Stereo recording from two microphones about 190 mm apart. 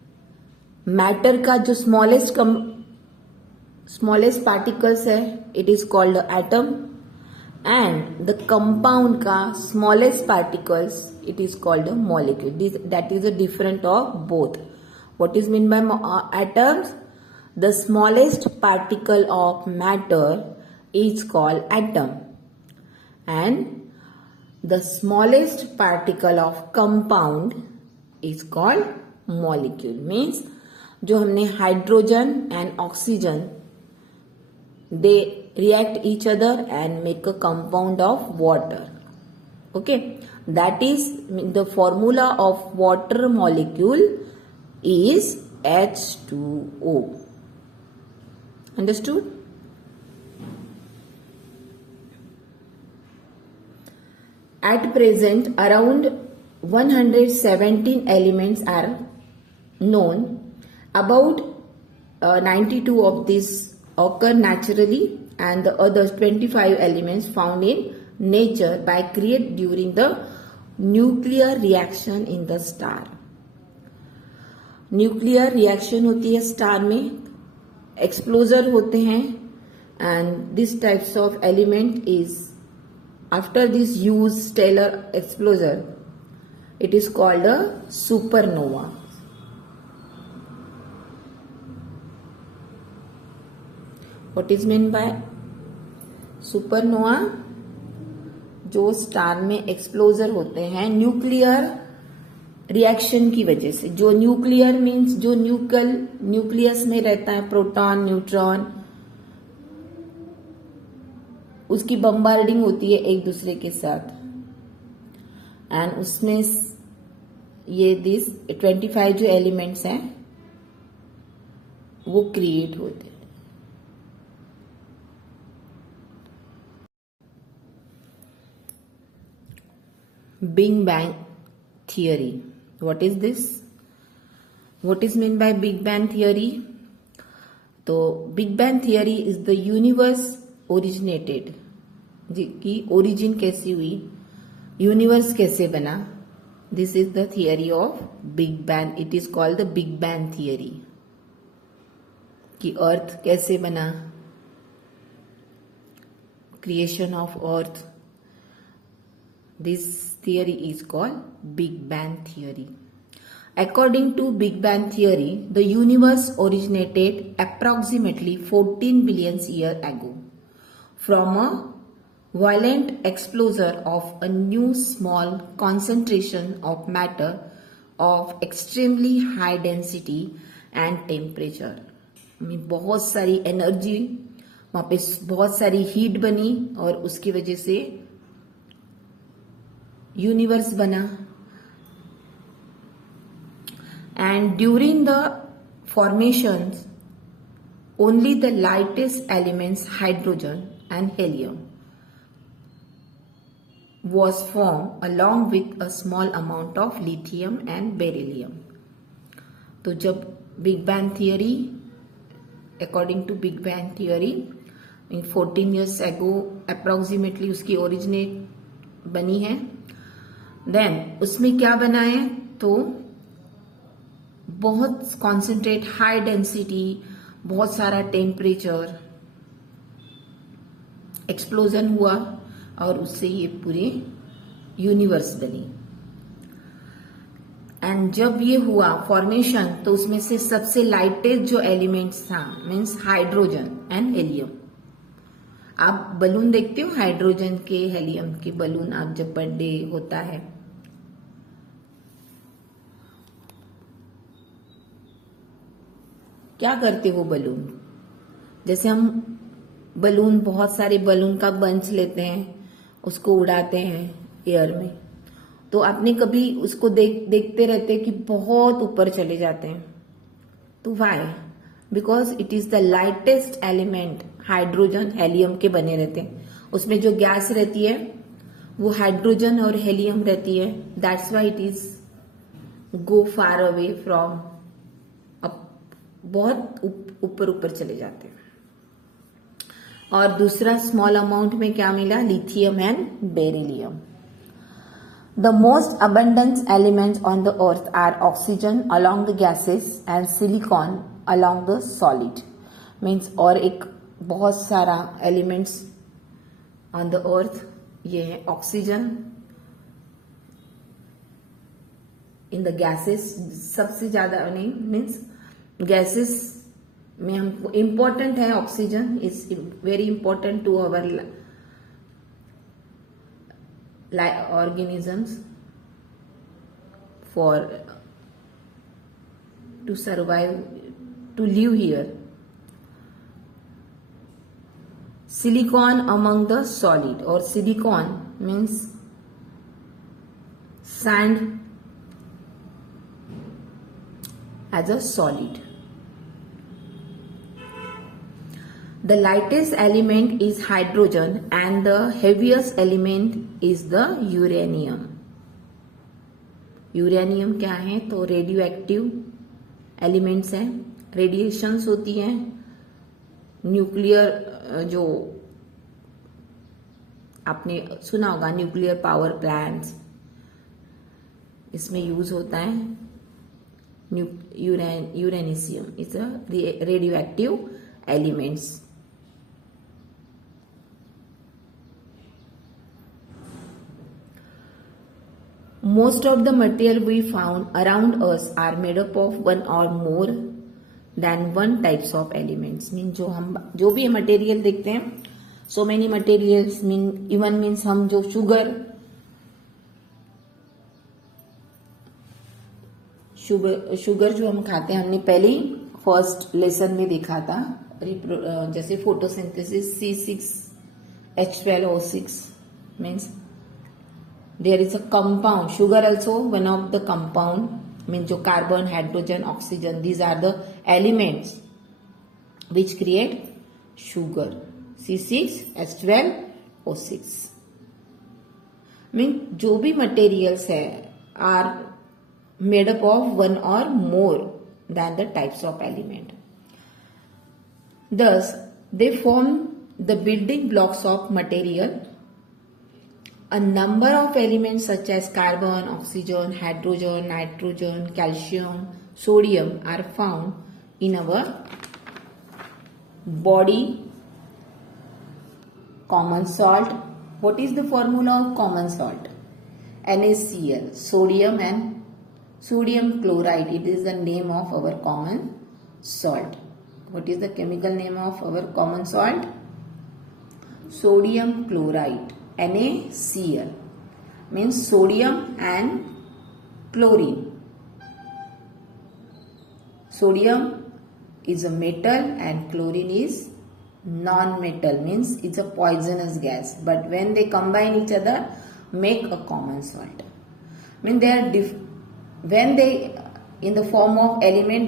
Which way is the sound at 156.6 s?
45° right (ahead or behind).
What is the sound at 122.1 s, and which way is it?
A woman's voice, 25° right (ahead or behind).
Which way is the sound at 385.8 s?
40° right (ahead or behind).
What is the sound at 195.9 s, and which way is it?
A woman's voice, 55° right (ahead or behind).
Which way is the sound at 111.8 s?
25° right (ahead or behind).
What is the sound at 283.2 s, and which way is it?
A woman's voice, 50° right (ahead or behind).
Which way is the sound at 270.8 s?
45° right (ahead or behind).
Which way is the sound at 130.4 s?
50° right (ahead or behind).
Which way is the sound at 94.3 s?
40° right (ahead or behind).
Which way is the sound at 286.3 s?
50° right (ahead or behind).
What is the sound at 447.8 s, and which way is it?
A woman's voice, 45° right (ahead or behind).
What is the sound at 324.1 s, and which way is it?
Speech, 55° right (ahead or behind).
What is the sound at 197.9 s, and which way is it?
A woman's voice, 50° right (ahead or behind).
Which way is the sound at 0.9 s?
30° right (ahead or behind).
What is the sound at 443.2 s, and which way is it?
A woman's voice, 45° right (ahead or behind).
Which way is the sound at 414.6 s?
30° right (ahead or behind).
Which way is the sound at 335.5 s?
55° right (ahead or behind).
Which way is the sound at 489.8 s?
45° right (ahead or behind).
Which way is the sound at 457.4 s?
40° right (ahead or behind).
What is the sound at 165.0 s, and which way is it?
A woman's voice, 45° right (ahead or behind).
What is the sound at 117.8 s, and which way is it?
A woman's voice, 30° right (ahead or behind).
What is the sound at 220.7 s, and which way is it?
A woman's voice, 55° right (ahead or behind).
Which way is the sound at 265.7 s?
45° right (ahead or behind).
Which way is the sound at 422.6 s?
35° right (ahead or behind).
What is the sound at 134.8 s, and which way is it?
A woman's voice, 50° right (ahead or behind).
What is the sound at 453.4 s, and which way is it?
A woman's voice, 40° right (ahead or behind).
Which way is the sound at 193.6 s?
50° right (ahead or behind).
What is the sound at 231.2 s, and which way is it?
A woman's voice, 55° right (ahead or behind).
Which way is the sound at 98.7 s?
25° right (ahead or behind).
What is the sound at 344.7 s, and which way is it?
A woman's voice, 55° right (ahead or behind).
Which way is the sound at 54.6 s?
40° right (ahead or behind).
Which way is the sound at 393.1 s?
20° right (ahead or behind).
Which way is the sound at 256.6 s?
30° right (ahead or behind).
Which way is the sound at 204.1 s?
55° right (ahead or behind).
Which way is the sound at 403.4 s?
35° right (ahead or behind).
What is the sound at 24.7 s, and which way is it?
A woman's voice, 40° right (ahead or behind).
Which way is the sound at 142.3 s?
45° right (ahead or behind).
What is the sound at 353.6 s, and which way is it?
Speech, 55° right (ahead or behind).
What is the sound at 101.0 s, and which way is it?
A woman's voice, 25° right (ahead or behind).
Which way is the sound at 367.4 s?
55° right (ahead or behind).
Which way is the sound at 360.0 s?
55° right (ahead or behind).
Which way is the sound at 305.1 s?
40° right (ahead or behind).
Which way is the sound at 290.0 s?
50° right (ahead or behind).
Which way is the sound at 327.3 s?
55° right (ahead or behind).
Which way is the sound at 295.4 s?
15° right (ahead or behind).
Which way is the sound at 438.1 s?
40° right (ahead or behind).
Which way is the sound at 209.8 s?
55° right (ahead or behind).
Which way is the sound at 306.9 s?
55° right (ahead or behind).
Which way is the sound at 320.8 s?
55° right (ahead or behind).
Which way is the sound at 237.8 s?
55° right (ahead or behind).